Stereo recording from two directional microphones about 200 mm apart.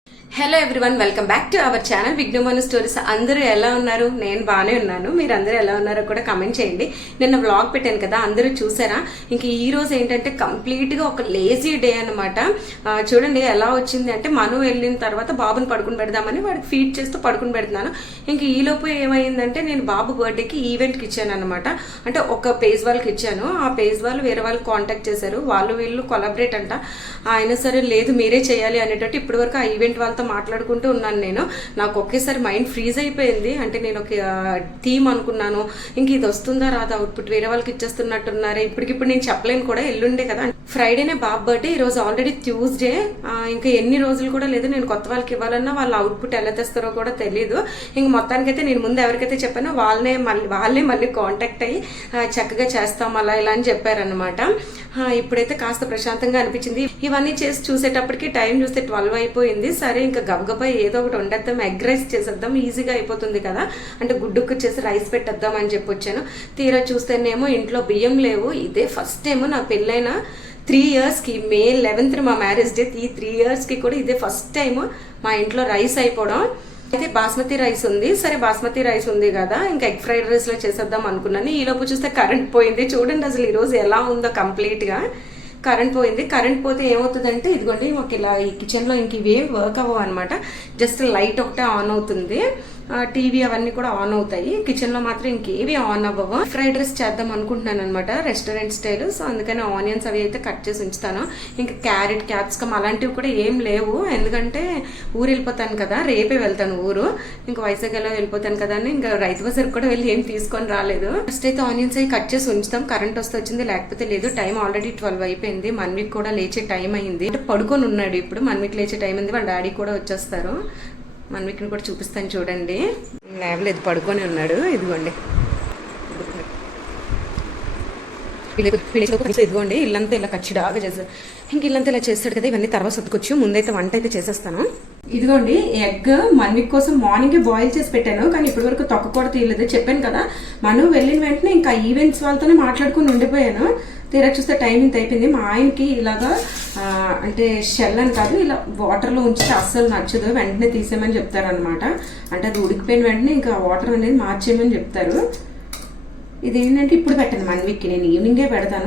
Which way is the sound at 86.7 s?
15° left (ahead or behind).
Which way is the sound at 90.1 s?
Centre (ahead or behind).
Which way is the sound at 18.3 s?
Centre (ahead or behind).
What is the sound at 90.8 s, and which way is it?
A woman's voice, 5° left (ahead or behind).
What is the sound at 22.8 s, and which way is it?
A woman's voice, centre (ahead or behind).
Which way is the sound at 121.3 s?
Centre (ahead or behind).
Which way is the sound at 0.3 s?
Centre (ahead or behind).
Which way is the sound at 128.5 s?
Centre (ahead or behind).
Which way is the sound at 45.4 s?
Centre (ahead or behind).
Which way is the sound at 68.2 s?
Centre (ahead or behind).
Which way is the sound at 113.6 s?
Centre (ahead or behind).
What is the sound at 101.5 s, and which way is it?
A woman's voice, centre (ahead or behind).